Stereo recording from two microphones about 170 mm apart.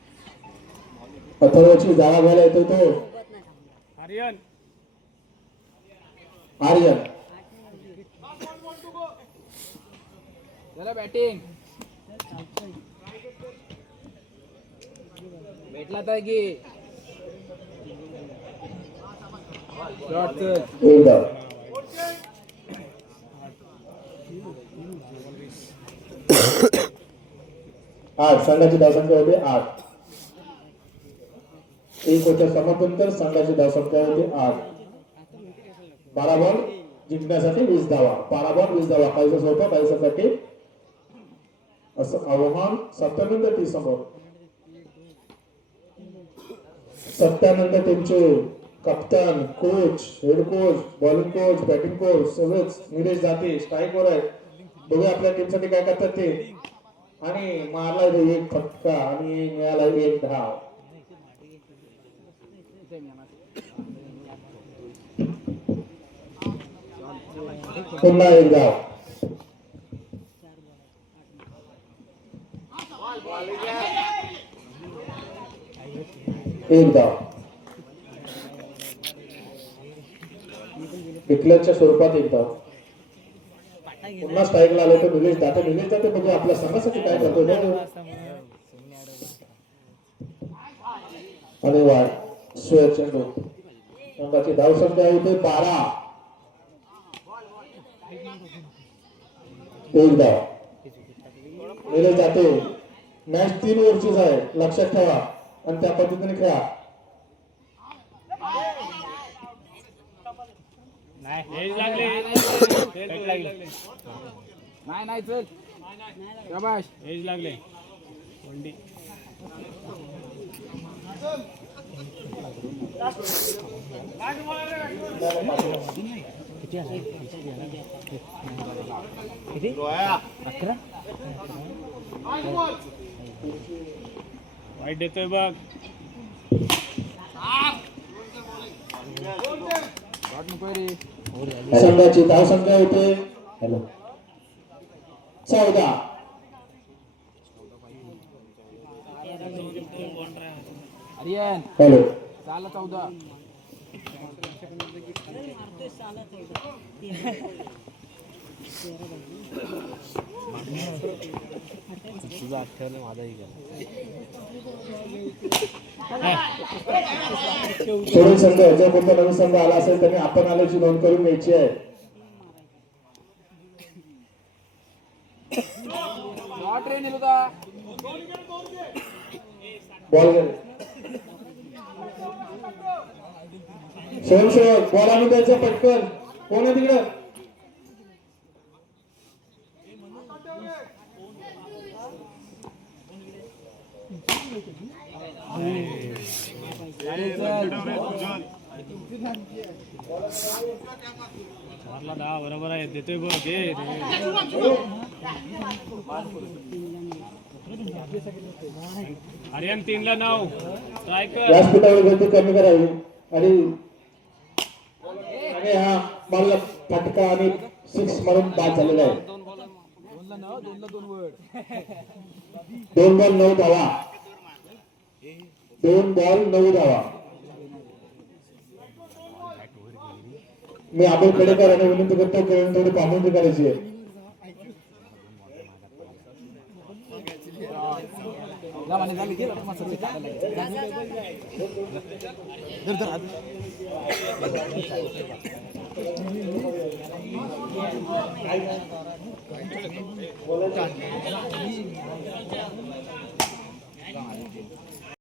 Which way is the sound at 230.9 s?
55° left (ahead or behind).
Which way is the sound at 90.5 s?
25° right (ahead or behind).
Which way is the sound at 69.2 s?
50° left (ahead or behind).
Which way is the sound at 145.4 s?
60° left (ahead or behind).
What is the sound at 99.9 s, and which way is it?
Speech, 60° left (ahead or behind).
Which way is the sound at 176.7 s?
35° right (ahead or behind).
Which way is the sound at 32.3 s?
65° left (ahead or behind).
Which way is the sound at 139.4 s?
50° left (ahead or behind).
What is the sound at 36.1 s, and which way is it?
A man's voice, 60° left (ahead or behind).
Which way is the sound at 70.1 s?
60° left (ahead or behind).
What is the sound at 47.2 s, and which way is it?
Speech, 55° left (ahead or behind).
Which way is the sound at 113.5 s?
50° left (ahead or behind).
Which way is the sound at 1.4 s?
60° left (ahead or behind).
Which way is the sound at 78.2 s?
20° left (ahead or behind).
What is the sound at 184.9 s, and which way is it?
Speech, 60° left (ahead or behind).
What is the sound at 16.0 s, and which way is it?
Speech, 40° right (ahead or behind).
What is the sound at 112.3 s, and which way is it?
Cough, 35° left (ahead or behind).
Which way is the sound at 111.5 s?
50° left (ahead or behind).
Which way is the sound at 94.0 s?
60° left (ahead or behind).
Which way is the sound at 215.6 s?
55° left (ahead or behind).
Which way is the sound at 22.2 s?
50° left (ahead or behind).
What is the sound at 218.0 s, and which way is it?
A man's voice, 60° left (ahead or behind).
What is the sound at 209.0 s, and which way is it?
A man's voice, 55° left (ahead or behind).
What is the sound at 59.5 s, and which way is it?
Speech, 55° left (ahead or behind).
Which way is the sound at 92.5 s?
60° left (ahead or behind).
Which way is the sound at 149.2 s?
60° left (ahead or behind).